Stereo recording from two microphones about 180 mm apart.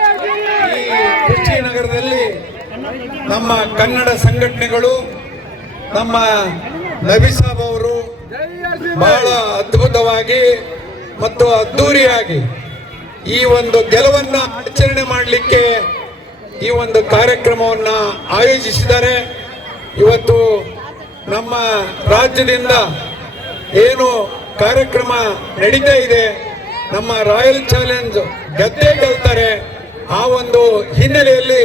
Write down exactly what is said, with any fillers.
ಕುಶಿನಗರದಲ್ಲಿ ನಮ್ಮ ಕನ್ನಡ ಸಂಘಟನೆಗಳು, ನಮ್ಮ ನಬಿ ಸಾಬ್ ಅವರು ಬಹಳ ಅದ್ಭುತವಾಗಿ ಮತ್ತು ಅದ್ದೂರಿಯಾಗಿ ಈ ಒಂದು ಗೆಲುವನ್ನ ಆಚರಣೆ ಮಾಡಲಿಕ್ಕೆ ಈ ಒಂದು ಕಾರ್ಯಕ್ರಮವನ್ನ ಆಯೋಜಿಸಿದ್ದಾರೆ. ಇವತ್ತು ನಮ್ಮ ರಾಜ್ಯದಿಂದ ಏನು ಕಾರ್ಯಕ್ರಮ ನಡೀತಾ ಇದೆ, ನಮ್ಮ ರಾಯಲ್ ಚಾಲೆಂಜ್ ಗೆದ್ದೇ ಗೆಲ್ತಾರೆ. ಆ ಒಂದು ಹಿನ್ನೆಲೆಯಲ್ಲಿ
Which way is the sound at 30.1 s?
35° left (ahead or behind).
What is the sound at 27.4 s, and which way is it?
Speech, 10° left (ahead or behind).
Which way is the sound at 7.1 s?
45° left (ahead or behind).